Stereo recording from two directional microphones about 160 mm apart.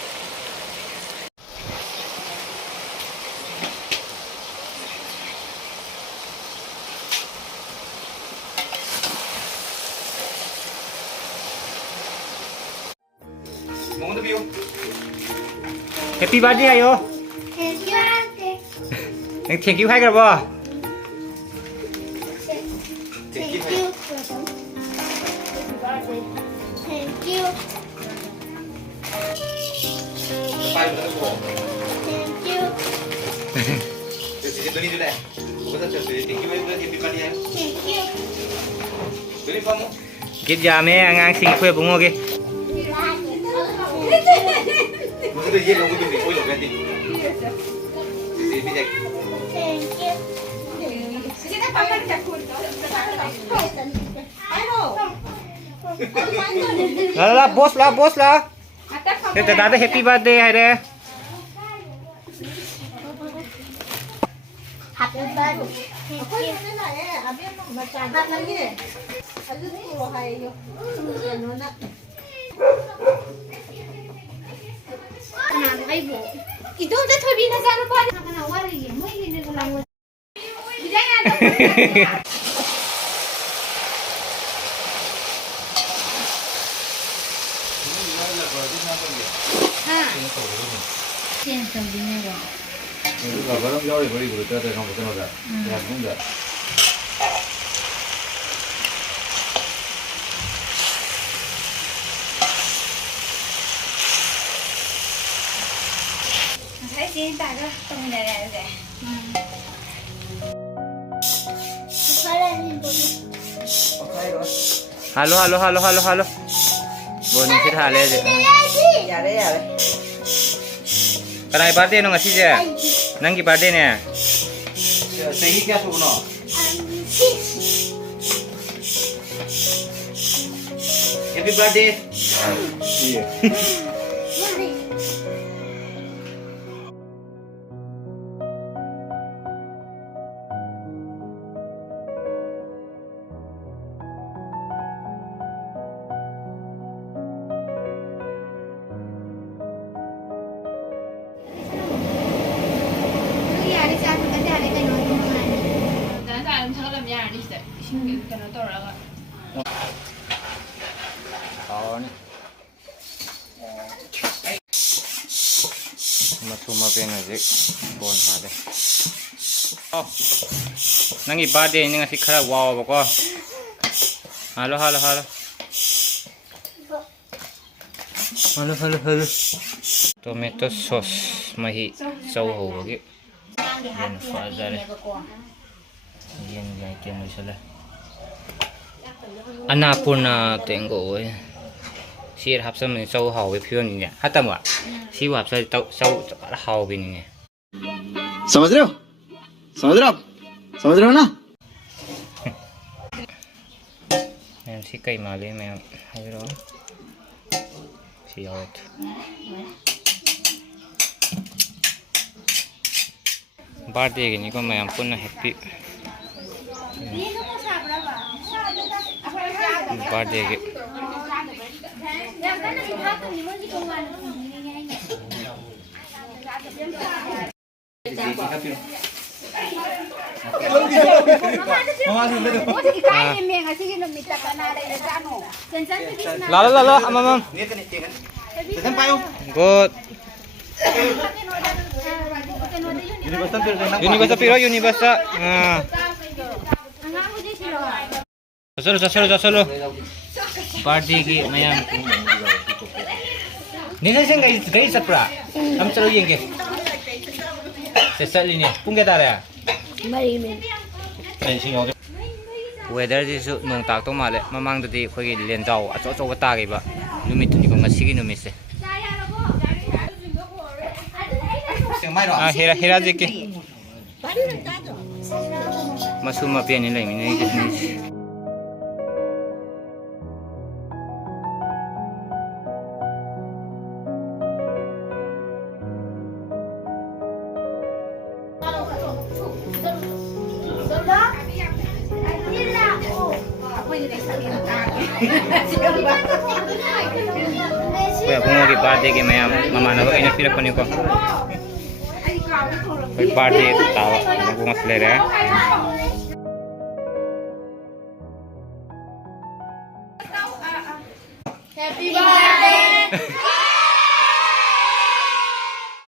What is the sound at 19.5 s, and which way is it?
Speech, 5° left (ahead or behind).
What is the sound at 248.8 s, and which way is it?
Speech, 15° right (ahead or behind).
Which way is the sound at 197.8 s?
Centre (ahead or behind).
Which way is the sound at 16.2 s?
10° left (ahead or behind).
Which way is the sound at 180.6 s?
10° right (ahead or behind).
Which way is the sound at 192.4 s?
10° right (ahead or behind).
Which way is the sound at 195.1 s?
5° right (ahead or behind).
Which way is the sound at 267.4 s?
Centre (ahead or behind).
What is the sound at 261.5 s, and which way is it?
Speech, 40° right (ahead or behind).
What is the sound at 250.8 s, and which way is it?
Speech, 15° left (ahead or behind).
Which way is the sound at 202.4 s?
Centre (ahead or behind).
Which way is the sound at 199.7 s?
Centre (ahead or behind).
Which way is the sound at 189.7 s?
5° right (ahead or behind).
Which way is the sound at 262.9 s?
5° right (ahead or behind).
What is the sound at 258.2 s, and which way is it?
A woman's voice, 25° left (ahead or behind).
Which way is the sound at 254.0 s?
25° left (ahead or behind).